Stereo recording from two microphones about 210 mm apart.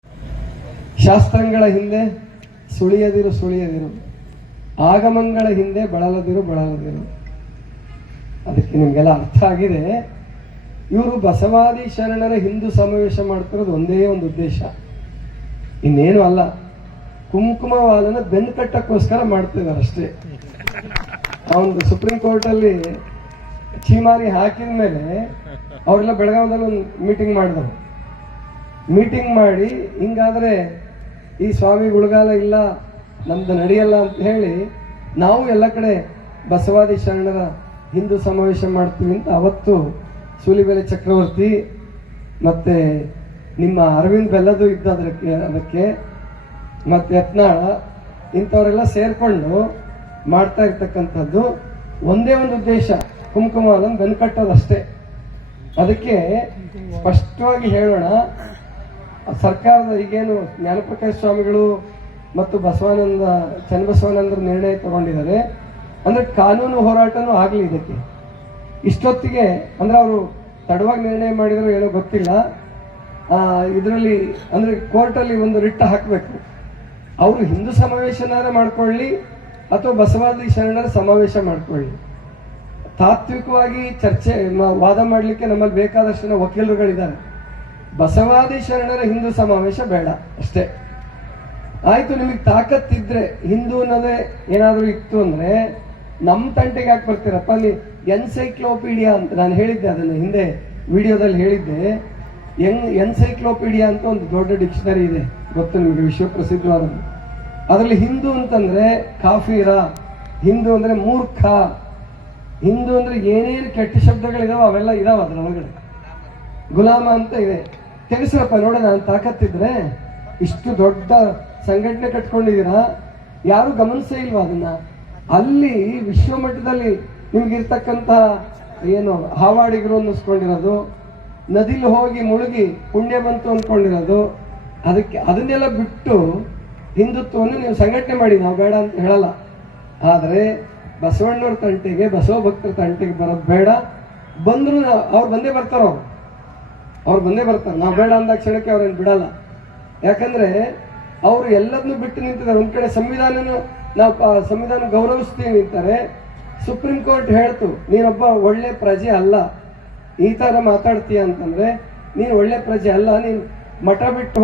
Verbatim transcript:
ಶಾಸ್ತ್ರಗಳ ಹಿಂದೆ ಸುಳಿಯದಿರು ಸುಳಿಯದಿರು, ಆಗಮಗಳ ಹಿಂದೆ ಬಳಲದಿರು ಬಳಲದಿರು. ಅದಕ್ಕೆ ನಿಮಗೆಲ್ಲ ಅರ್ಥ ಆಗಿದೆ. ಇವರು ಬಸವಾದಿ ಶರಣರ ಹಿಂದೂ ಸಮಾವೇಶ ಮಾಡ್ತಿರೋದು ಒಂದೇ ಒಂದು ಉದ್ದೇಶ, ಇನ್ನೇನು ಅಲ್ಲ. ಕುಂಕುಮವಾದನ ಬೆನ್ನು ಕಟ್ಟಕ್ಕೋಸ್ಕರ ಮಾಡ್ತಿದ್ದಾರೆ ಅಷ್ಟೇ. ಅವನು ಸುಪ್ರೀಂ ಕೋರ್ಟಲ್ಲಿ ಚೀಮಾರಿ ಹಾಕಿದ ಮೇಲೆ ಅವರೆಲ್ಲ ಬೆಳಗಾವದಲ್ಲಿ ಒಂದು ಮೀಟಿಂಗ್ ಮಾಡಿದವು. ಮೀಟಿಂಗ್ ಮಾಡಿ ಹಿಂಗಾದ್ರೆ ಈ ಸ್ವಾಮಿ ಗುಳಗಾಲ ಇಲ್ಲ, ನಮ್ದು ನಡೆಯಲ್ಲ ಅಂತ ಹೇಳಿ ನಾವು ಎಲ್ಲ ಕಡೆ ಬಸವಾದಿ ಶರಣರ ಹಿಂದೂ ಸಮಾವೇಶ ಮಾಡ್ತೀವಿ ಅಂತ ಅವತ್ತು ಸೂಲಿಬೆಲೆ ಚಕ್ರವರ್ತಿ ಮತ್ತೆ ನಿಮ್ಮ ಅರವಿಂದ್ ಬೆಲ್ಲದು ಇದ್ದ ಅದಕ್ಕೆ ಅದಕ್ಕೆ ಮತ್ತೆ ಯತ್ನಾಳ ಇಂಥವರೆಲ್ಲ ಸೇರ್ಕೊಂಡು ಮಾಡ್ತಾ ಇರ್ತಕ್ಕಂಥದ್ದು ಒಂದೇ ಒಂದು ಉದ್ದೇಶ, ಕುಂಕುಮವನ್ನು ಬೆನ್ಕಟ್ಟೋದಷ್ಟೇ. ಅದಕ್ಕೆ ಸ್ಪಷ್ಟವಾಗಿ ಹೇಳೋಣ, ಸರ್ಕಾರದ ಈಗೇನು ಜ್ಞಾನಪ್ರಕಾಶ ಸ್ವಾಮಿಗಳು ಮತ್ತು ಬಸವಾನಂದ ಚನ್ನಬಸವಾನಂದರ ನಿರ್ಣಯ ತಗೊಂಡಿದ್ದಾರೆ ಅಂದ್ರೆ ಕಾನೂನು ಹೋರಾಟನೂ ಆಗಲಿ ಇದಕ್ಕೆ. ಇಷ್ಟೊತ್ತಿಗೆ ಅಂದ್ರೆ ಅವರು ತಡವಾಗಿ ನಿರ್ಣಯ ಮಾಡಿದ್ರು ಏನೋ ಗೊತ್ತಿಲ್ಲ. ಆ ಇದರಲ್ಲಿ ಅಂದ್ರೆ ಕೋರ್ಟಲ್ಲಿ ಒಂದು ರಿಟ್ ಹಾಕಬೇಕು, ಅವರು ಹಿಂದೂ ಸಮಾವೇಶನಾರ ಮಾಡ್ಕೊಳ್ಳಿ ಅಥವಾ ಬಸವಾದಿ ಶರಣರ ಸಮಾವೇಶ ಮಾಡ್ಕೊಳ್ಳಿ. ತಾತ್ವಿಕವಾಗಿ ಚರ್ಚೆ ವಾದ ಮಾಡಲಿಕ್ಕೆ ನಮ್ಮಲ್ಲಿ ಬೇಕಾದಷ್ಟು ವಕೀಲರುಗಳಿದ್ದಾರೆ. ಬಸವಾದಿ ಶರಣರ ಹಿಂದೂ ಸಮಾವೇಶ ಬೇಡ ಅಷ್ಟೇ. ಆಯ್ತು, ನಿಮಗೆ ತಾಕತ್ತಿದ್ರೆ ಹಿಂದೂ ಅನ್ನೋದೇ ಏನಾದರೂ ಇತ್ತು ಅಂದ್ರೆ ನಮ್ಮ ತಂಟೆಗೆ ಯಾಕೆ ಬರ್ತೀರಪ್ಪ? ಅಲ್ಲಿ ಎನ್ಸೈಕ್ಲೋಪೀಡಿಯಾ ಅಂತ ನಾನು ಹೇಳಿದ್ದೆ, ಅದನ್ನು ಹಿಂದೆ ವಿಡಿಯೋದಲ್ಲಿ ಹೇಳಿದ್ದೆ. ಎನ್ ಎನ್ಸೈಕ್ಲೋಪೀಡಿಯಾ ಅಂತ ಒಂದು ದೊಡ್ಡ ಡಿಕ್ಷನರಿ ಇದೆ, ಗೊತ್ತು ನಿಮಗೆ, ವಿಶ್ವ ಪ್ರಸಿದ್ಧವಾದದ್ದು. ಅದರಲ್ಲಿ ಹಿಂದೂ ಅಂತಂದ್ರೆ ಕಾಫೀರ, ಹಿಂದೂ ಅಂದ್ರೆ ಮೂರ್ಖ, ಹಿಂದೂ ಅಂದ್ರೆ ಏನೇನು ಕೆಟ್ಟ ಶಬ್ದಗಳಿದಾವ ಅವೆಲ್ಲ ಇದಾವ ಅದ್ರ ಒಳಗಡೆ. ಗುಲಾಮ ಅಂತ ಇದೆ. ತಿಳಿಸ್ರಪ್ಪ ನೋಡೋಣ, ನಾನು ತಾಕತ್ತಿದ್ರೆ. ಇಷ್ಟು ದೊಡ್ಡ ಸಂಘಟನೆ ಕಟ್ಕೊಂಡಿದ್ದೀರಾ, ಯಾರು ಗಮನಿಸೇ ಇಲ್ವಾ ಅದನ್ನ? ಅಲ್ಲಿ ವಿಶ್ವ ಮಟ್ಟದಲ್ಲಿ ನಿಮ್ಗಿರ್ತಕ್ಕಂಥ ಏನು ಹಾವಾಡಿಗರು ಅನ್ನಿಸ್ಕೊಂಡಿರೋದು, ನದಿಲಿ ಹೋಗಿ ಮುಳುಗಿ ಪುಣ್ಯ ಬಂತು ಅಂದ್ಕೊಂಡಿರೋದು, ಅದಕ್ಕೆ ಅದನ್ನೆಲ್ಲ ಬಿಟ್ಟು ಹಿಂದುತ್ವವನ್ನು ನೀವು ಸಂಘಟನೆ ಮಾಡಿ, ನಾವು ಬೇಡ ಅಂತ ಹೇಳಲ್ಲ. ಆದರೆ ಬಸವಣ್ಣವ್ರ ತಂಟೆಗೆ, ಬಸವ ಭಕ್ತರ ತಂಟೆಗೆ ಬರೋದು ಬೇಡ. ಬಂದ್ರು ಅವ್ರು ಬಂದೇ ಬರ್ತಾರ, ಅವ್ರು ಅವ್ರು ಬಂದೇ ಬರ್ತಾರೆ. ನಾವು ಬೇಡ ಅಂದ ಕ್ಷಣಕ್ಕೆ ಅವ್ರೇನು ಬಿಡಲ್ಲ. ಯಾಕಂದ್ರೆ ಅವರು ಎಲ್ಲದನ್ನೂ ಬಿಟ್ಟು ನಿಂತಿದ್ದಾರೆ. ಒಂದ್ ಕಡೆ ಸಂವಿಧಾನನು ನಾವು ಸಂವಿಧಾನ ಗೌರವಿಸ್ತೀವಿ ನಿಂತಾರೆ. ಸುಪ್ರೀಂ ಕೋರ್ಟ್ ಹೇಳ್ತು ನೀನೊಬ್ಬ ಒಳ್ಳೆ ಪ್ರಜೆ ಅಲ್ಲ, ಈ ತರ ಮಾತಾಡ್ತೀಯ ಅಂತಂದ್ರೆ ನೀನು ಒಳ್ಳೆ ಪ್ರಜೆ ಅಲ್ಲ, ನೀನು ಮಠ ಬಿಟ್ಟು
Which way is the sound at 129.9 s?
35° left (ahead or behind).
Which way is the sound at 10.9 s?
45° left (ahead or behind).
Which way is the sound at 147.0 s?
45° left (ahead or behind).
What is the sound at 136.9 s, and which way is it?
A man's voice, 45° left (ahead or behind).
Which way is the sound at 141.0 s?
45° left (ahead or behind).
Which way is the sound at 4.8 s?
40° left (ahead or behind).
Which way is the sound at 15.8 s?
45° left (ahead or behind).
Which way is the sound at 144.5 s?
45° left (ahead or behind).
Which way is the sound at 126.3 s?
30° left (ahead or behind).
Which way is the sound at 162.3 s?
45° left (ahead or behind).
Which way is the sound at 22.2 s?
40° left (ahead or behind).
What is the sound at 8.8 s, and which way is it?
A man's voice, 45° left (ahead or behind).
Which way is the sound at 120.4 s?
40° left (ahead or behind).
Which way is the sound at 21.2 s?
40° left (ahead or behind).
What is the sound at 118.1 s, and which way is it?
Speech, 40° left (ahead or behind).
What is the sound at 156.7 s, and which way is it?
A man's voice, 45° left (ahead or behind).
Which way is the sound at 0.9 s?
40° left (ahead or behind).